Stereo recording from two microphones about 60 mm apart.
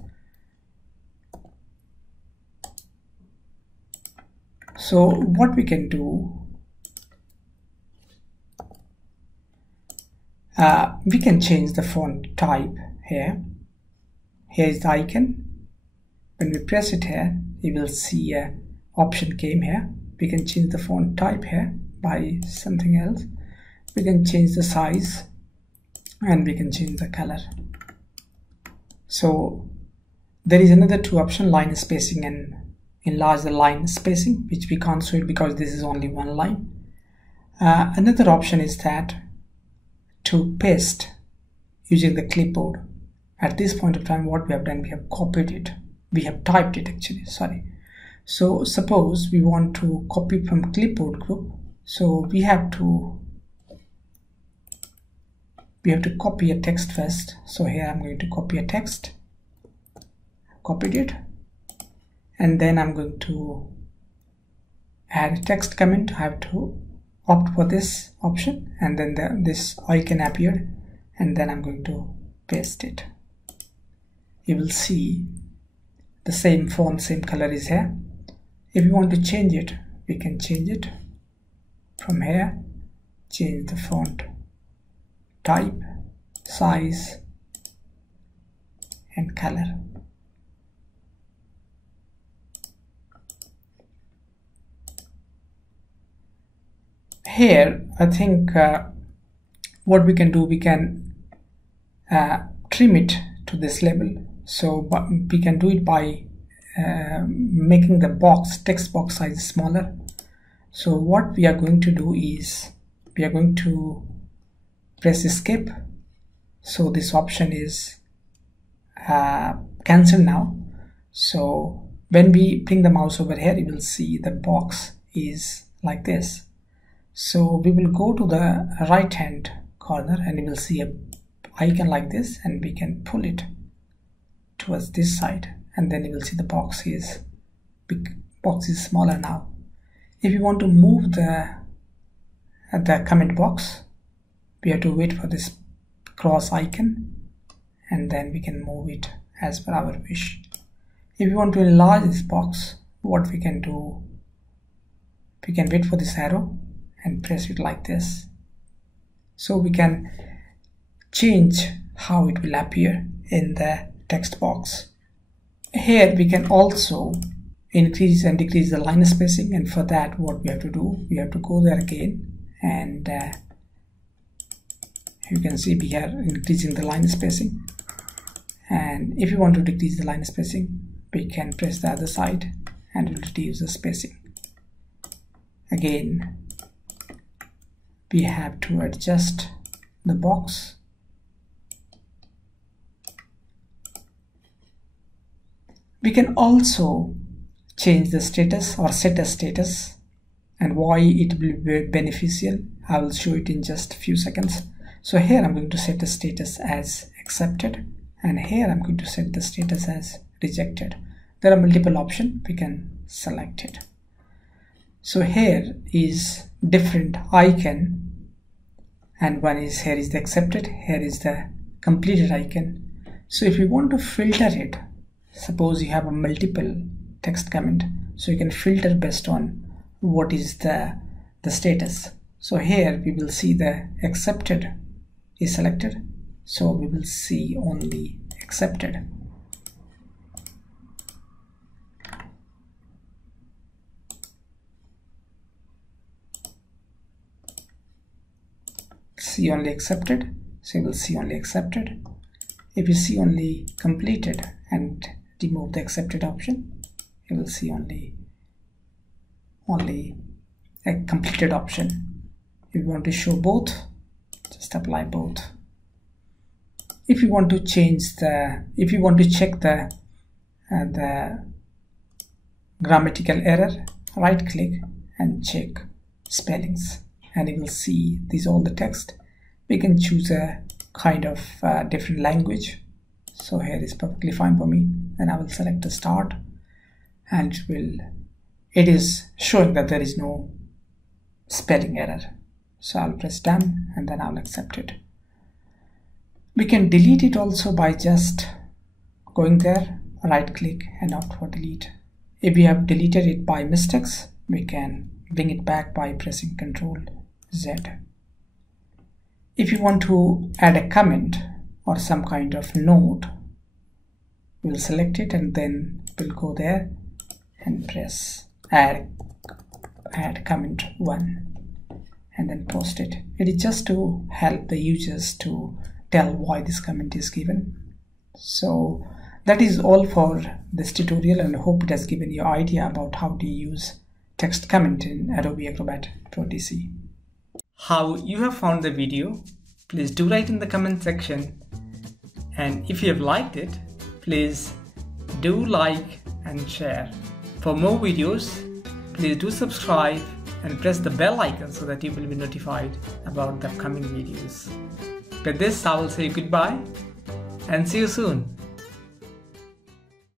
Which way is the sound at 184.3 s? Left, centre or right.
Right.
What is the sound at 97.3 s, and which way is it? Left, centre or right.
Speech, centre.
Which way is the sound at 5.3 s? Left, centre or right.
Centre.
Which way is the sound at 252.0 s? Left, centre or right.
Right.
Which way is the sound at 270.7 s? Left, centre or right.
Centre.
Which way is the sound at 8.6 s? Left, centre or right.
Centre.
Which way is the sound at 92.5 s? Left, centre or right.
Right.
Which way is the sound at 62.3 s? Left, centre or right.
Centre.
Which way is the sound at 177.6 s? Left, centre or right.
Right.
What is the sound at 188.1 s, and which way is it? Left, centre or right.
Speech, centre.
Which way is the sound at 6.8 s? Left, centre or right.
Right.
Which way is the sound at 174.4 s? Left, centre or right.
Right.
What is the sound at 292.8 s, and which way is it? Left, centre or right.
Speech, centre.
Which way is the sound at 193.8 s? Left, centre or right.
Right.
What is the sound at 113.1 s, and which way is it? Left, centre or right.
Speech, centre.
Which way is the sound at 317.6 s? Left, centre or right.
Centre.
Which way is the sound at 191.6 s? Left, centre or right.
Right.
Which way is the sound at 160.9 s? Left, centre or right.
Centre.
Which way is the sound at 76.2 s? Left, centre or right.
Centre.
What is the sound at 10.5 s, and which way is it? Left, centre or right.
Speech, centre.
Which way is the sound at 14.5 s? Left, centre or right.
Centre.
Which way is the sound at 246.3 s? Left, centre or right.
Right.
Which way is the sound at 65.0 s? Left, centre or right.
Centre.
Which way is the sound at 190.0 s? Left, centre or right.
Centre.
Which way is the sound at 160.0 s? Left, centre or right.
Centre.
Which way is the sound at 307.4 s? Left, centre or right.
Centre.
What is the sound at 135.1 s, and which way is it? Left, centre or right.
Speech, centre.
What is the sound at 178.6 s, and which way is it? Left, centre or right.
Speech, centre.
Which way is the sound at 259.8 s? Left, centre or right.
Centre.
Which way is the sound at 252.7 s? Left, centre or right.
Centre.